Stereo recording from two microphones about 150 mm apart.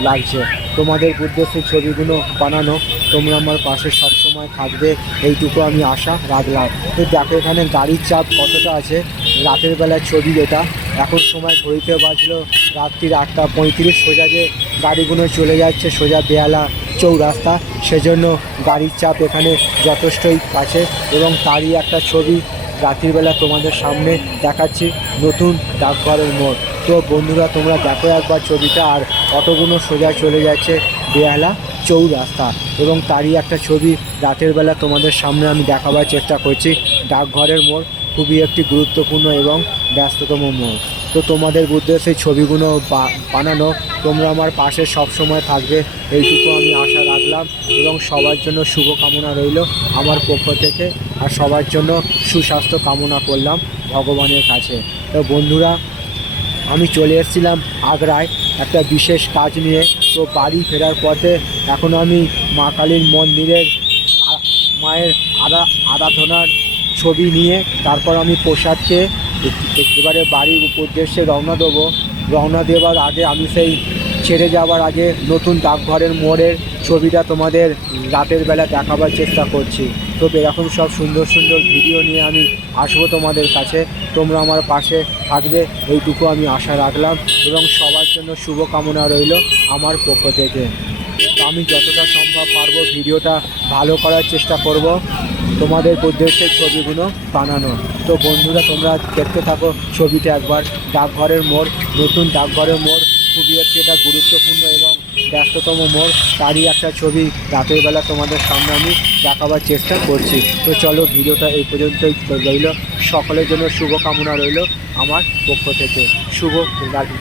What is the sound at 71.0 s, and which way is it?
Speech, 35° right (ahead or behind).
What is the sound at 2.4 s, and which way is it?
Speech, 45° right (ahead or behind).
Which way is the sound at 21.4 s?
45° right (ahead or behind).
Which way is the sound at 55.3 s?
55° right (ahead or behind).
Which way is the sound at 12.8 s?
50° right (ahead or behind).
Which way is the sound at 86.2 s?
40° right (ahead or behind).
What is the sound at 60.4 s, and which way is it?
Speech, 50° right (ahead or behind).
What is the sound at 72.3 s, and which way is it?
Speech, 40° right (ahead or behind).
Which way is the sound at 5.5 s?
50° right (ahead or behind).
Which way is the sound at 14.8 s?
50° right (ahead or behind).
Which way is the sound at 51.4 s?
50° right (ahead or behind).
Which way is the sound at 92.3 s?
55° right (ahead or behind).